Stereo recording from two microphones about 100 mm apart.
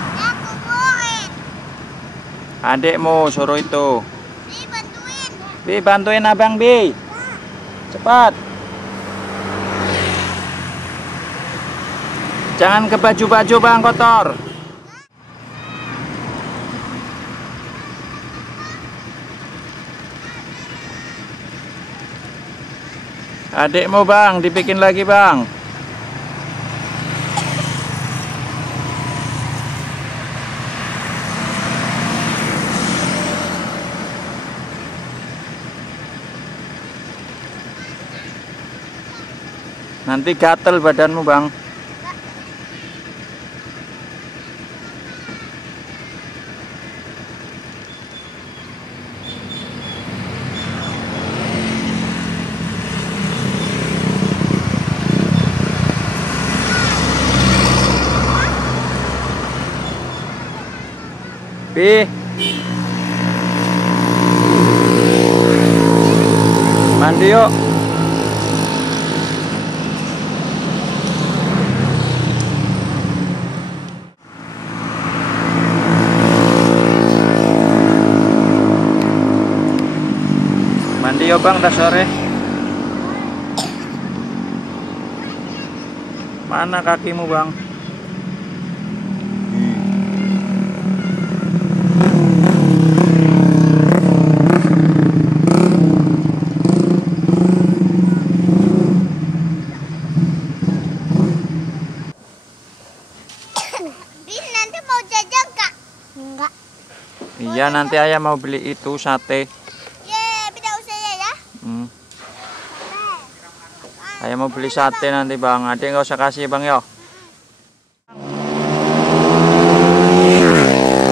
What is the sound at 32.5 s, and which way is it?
Vehicle, 35° left (ahead or behind).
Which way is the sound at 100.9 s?
35° left (ahead or behind).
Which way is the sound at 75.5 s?
30° left (ahead or behind).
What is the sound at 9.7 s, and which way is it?
Vehicle, 35° left (ahead or behind).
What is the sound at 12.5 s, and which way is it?
Speech, 10° left (ahead or behind).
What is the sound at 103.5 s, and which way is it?
Sneeze, centre (ahead or behind).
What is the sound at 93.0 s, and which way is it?
Vehicle, 55° left (ahead or behind).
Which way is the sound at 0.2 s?
5° left (ahead or behind).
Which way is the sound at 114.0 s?
Centre (ahead or behind).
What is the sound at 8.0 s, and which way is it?
Speech, 5° right (ahead or behind).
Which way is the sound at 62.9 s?
30° left (ahead or behind).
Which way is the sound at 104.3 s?
Centre (ahead or behind).